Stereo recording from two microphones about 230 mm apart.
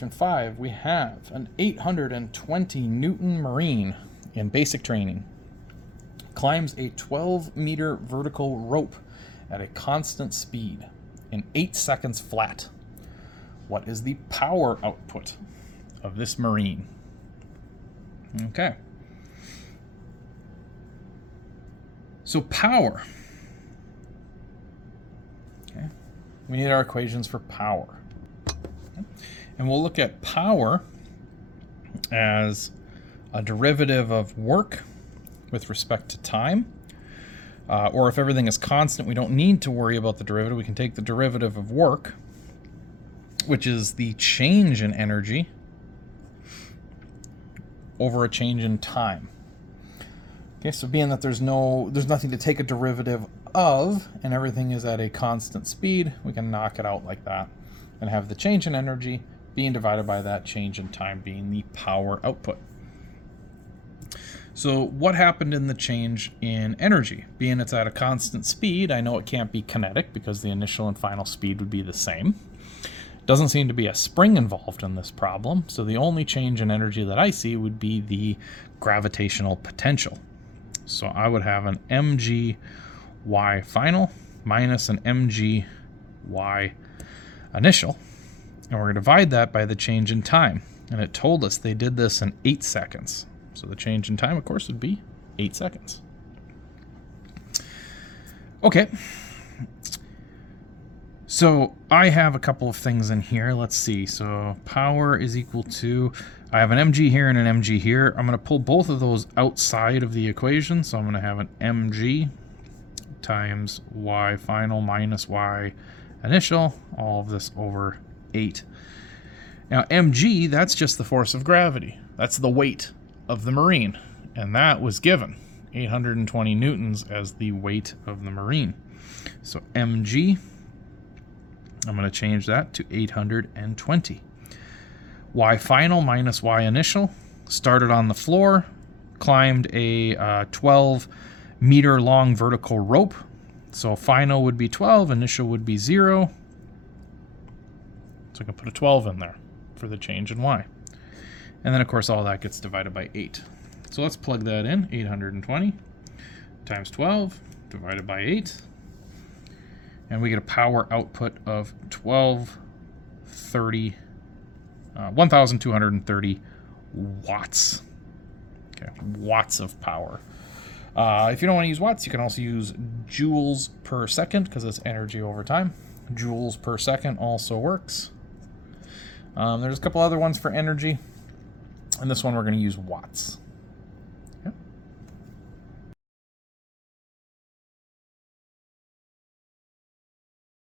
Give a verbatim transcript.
five, we have an eight hundred twenty Newton Marine in basic training. Climbs a twelve meter vertical rope at a constant speed in eight seconds flat. What is the power output of this Marine? Okay. So power. Okay. We need our equations for power. Okay. And we'll look at power as a derivative of work with respect to time. Uh, or if everything is constant, we don't need to worry about the derivative. We can take the derivative of work, which is the change in energy over a change in time. Okay, so being that there's no, there's nothing to take a derivative of, and everything is at a constant speed, we can knock it out like that and have the change in energy being divided by that change in time being the power output. So what happened in the change in energy? Being it's at a constant speed, I know it can't be kinetic because the initial and final speed would be the same. Doesn't seem to be a spring involved in this problem, so the only change in energy that I see would be the gravitational potential. So I would have an mg y final minus an mg y initial, and we're going to divide that by the change in time. And it told us they did this in eight seconds. So the change in time, of course, would be eight seconds. Okay. So I have a couple of things in here. Let's see. So power is equal to, I have an mg here and an mg here. I'm going to pull both of those outside of the equation. So I'm going to have an mg times y final minus y initial, all of this over eight. Now mg, that's just the force of gravity. That's the weight of the Marine. And that was given, eight hundred twenty newtons as the weight of the Marine. So mg, I'm going to change that to eight hundred twenty. Y final minus y initial, started on the floor, climbed a uh, twelve meter long vertical rope. So final would be twelve, initial would be zero. So I can put a twelve in there for the change in y. And then of course all that gets divided by eight. So let's plug that in, eight hundred twenty times twelve divided by eight. And we get a power output of twelve thirty, uh, one thousand two hundred thirty watts. Okay, watts of power. Uh, if you don't want to use watts, you can also use joules per second because it's energy over time. Joules per second also works. Um, there's a couple other ones for energy, and this one we're going to use watts.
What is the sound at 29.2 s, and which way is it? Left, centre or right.
Speech, left.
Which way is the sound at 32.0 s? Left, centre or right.
Left.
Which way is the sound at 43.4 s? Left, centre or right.
Left.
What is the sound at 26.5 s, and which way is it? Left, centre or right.
Speech, centre.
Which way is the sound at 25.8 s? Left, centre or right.
Left.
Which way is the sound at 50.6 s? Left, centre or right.
Centre.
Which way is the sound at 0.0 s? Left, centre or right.
Centre.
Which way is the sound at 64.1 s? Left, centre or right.
Left.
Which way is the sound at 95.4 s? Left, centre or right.
Left.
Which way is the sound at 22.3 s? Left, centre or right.
Left.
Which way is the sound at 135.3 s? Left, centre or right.
Left.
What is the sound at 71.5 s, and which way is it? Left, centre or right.
Speech, left.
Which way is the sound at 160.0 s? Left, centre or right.
Left.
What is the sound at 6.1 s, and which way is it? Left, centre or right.
Speech, centre.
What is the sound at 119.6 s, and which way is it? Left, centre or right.
Speech, left.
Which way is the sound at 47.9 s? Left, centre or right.
Left.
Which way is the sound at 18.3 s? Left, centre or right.
Left.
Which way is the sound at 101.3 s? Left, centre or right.
Left.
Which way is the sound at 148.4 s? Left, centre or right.
Left.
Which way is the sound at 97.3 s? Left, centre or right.
Left.